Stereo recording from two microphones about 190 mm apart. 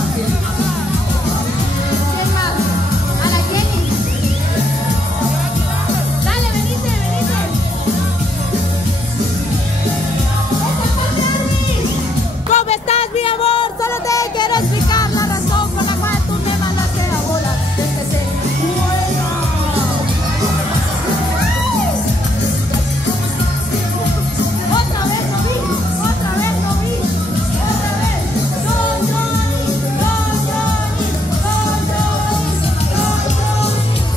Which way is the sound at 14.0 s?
20° left (ahead or behind).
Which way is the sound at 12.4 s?
35° left (ahead or behind).